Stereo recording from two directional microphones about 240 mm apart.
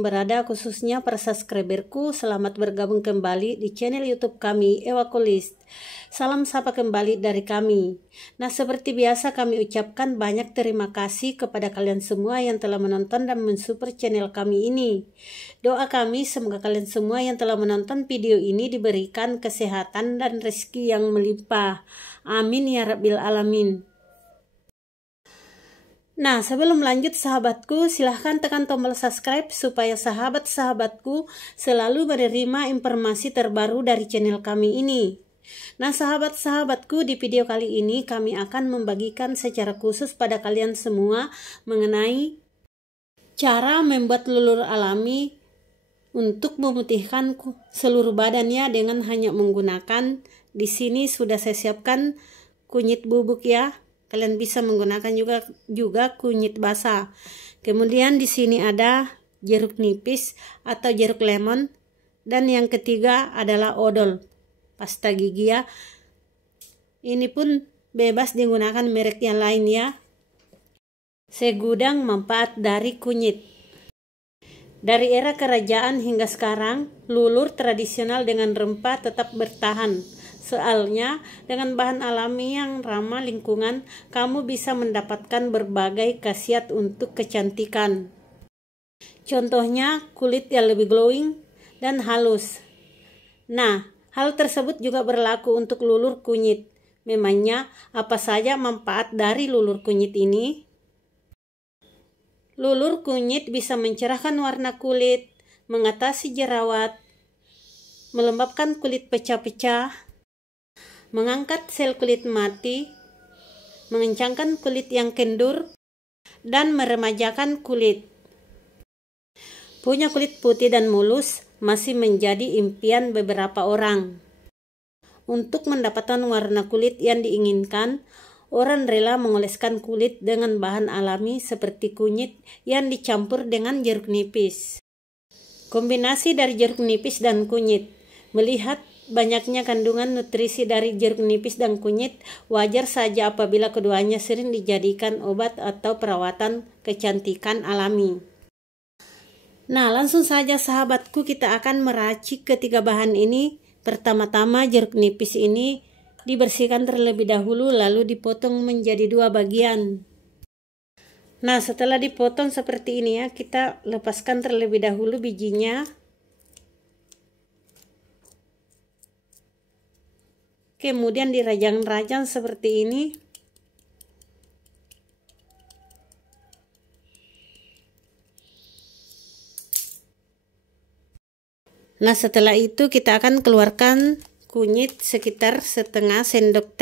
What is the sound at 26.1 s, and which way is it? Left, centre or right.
Speech, centre.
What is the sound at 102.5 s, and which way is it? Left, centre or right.
A woman's voice, centre.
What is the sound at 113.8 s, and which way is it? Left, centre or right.
A woman's voice, centre.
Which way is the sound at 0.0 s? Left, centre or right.
Centre.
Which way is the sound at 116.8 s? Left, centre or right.
Centre.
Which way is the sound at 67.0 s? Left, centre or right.
Right.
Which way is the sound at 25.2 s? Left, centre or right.
Centre.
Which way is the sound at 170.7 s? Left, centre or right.
Centre.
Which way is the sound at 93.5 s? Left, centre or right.
Centre.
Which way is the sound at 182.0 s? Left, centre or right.
Right.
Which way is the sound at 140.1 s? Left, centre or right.
Centre.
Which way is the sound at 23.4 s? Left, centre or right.
Centre.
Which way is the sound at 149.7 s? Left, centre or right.
Centre.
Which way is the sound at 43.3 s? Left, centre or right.
Centre.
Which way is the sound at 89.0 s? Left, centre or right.
Centre.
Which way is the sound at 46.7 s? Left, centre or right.
Right.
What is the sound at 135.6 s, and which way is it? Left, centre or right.
Speech, centre.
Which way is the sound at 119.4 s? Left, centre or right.
Centre.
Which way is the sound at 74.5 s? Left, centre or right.
Centre.